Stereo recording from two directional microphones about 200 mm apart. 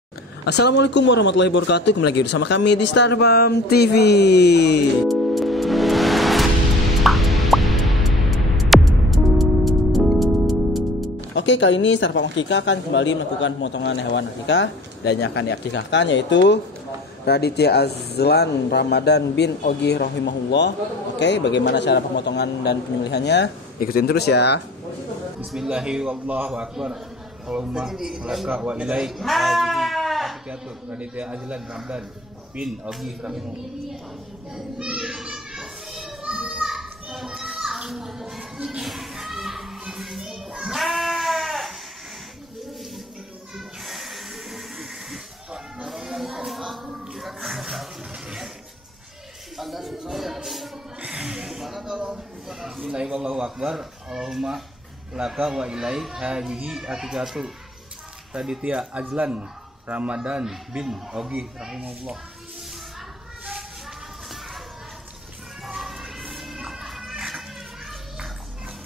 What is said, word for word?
Assalamualaikum warahmatullahi wabarakatuh. Kembali lagi bersama kami di Star Farm T V. Oke, kali ini Star Farm Akikah akan kembali melakukan pemotongan hewan akikah, dan yang akan diakikahkan yaitu Raditya Azlan Ramadan bin Ogi rahimahullah. Oke, bagaimana cara pemotongan dan penyembelihannya? Ikutin terus ya. Bismillahirrahmanirrahim. Allahumma walaka wa ilaik Raditya Raditya Azlan Ramadan bin Ogi rahimahullah. Bismillahirrahmanirrahim. Akbar. Allahumma laka wa ilaik hadhihi akikatu Raditya Azlan Ramadan bin Ogi rahimahullah.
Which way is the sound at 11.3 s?
65° left (ahead or behind).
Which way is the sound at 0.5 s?
55° left (ahead or behind).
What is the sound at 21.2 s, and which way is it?
A man's voice, 60° left (ahead or behind).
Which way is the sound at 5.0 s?
Centre (ahead or behind).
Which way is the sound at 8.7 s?
Centre (ahead or behind).